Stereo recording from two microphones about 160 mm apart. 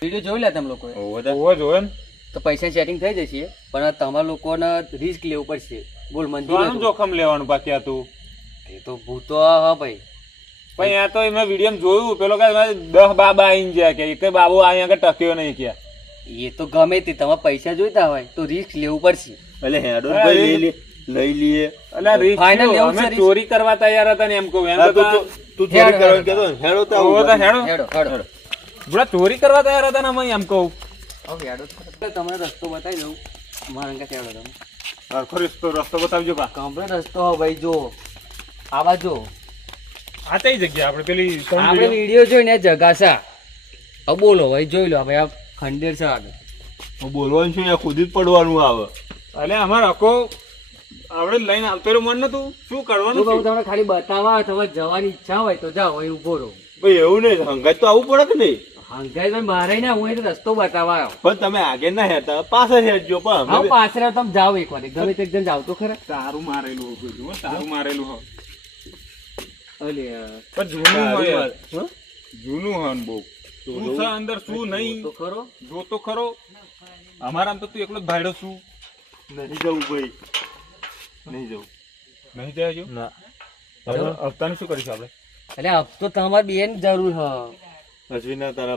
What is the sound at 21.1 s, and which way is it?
Speech, 40° left (ahead or behind).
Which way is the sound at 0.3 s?
Centre (ahead or behind).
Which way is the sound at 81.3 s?
5° left (ahead or behind).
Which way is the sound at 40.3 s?
90° left.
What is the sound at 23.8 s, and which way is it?
Speech, centre (ahead or behind).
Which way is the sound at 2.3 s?
30° left (ahead or behind).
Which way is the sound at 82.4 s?
10° right (ahead or behind).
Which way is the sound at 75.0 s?
25° left (ahead or behind).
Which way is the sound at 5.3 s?
10° left (ahead or behind).